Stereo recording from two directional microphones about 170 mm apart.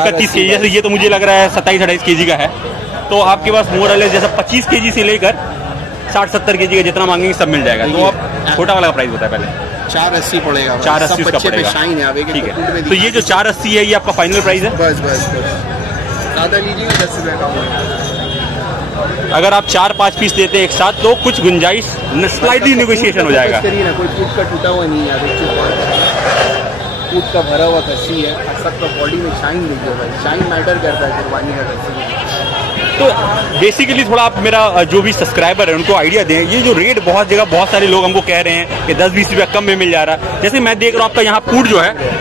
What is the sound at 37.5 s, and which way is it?
A man's voice, centre (ahead or behind).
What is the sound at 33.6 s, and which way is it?
A man's voice, 5° right (ahead or behind).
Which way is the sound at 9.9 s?
45° right (ahead or behind).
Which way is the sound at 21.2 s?
5° right (ahead or behind).